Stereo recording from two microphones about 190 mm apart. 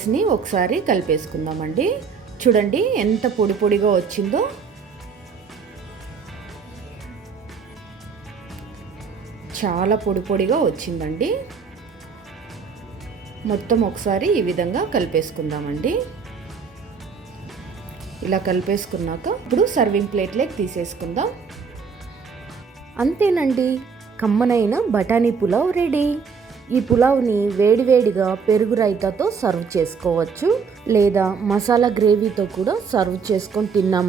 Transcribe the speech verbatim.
ని ఒకసారి కలిపేసుకుందామండి. చూడండి ఎంత పొడి పొడిగా వచ్చిందో. చాలా పొడి పొడిగా వచ్చిందండి. మొత్తం ఒకసారి ఈ విధంగా కలిపేసుకుందామండి. ఇలా కలిపేసుకున్నాక ఇప్పుడు సర్వింగ్ ప్లేట్లోకి తీసేసుకుందాం. అంతేనండి, కమ్మనైన బఠానీ పులావ్ రెడీ. ఈ పులావ్ని వేడివేడిగా పెరుగు రైతాతో సర్వ్ చేసుకోవచ్చు, లేదా మసాలా గ్రేవీతో కూడా సర్వ్ చేసుకొని తిన్నాం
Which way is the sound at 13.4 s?
35° right (ahead or behind).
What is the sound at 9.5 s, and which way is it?
A woman's voice, 45° right (ahead or behind).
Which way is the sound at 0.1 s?
40° right (ahead or behind).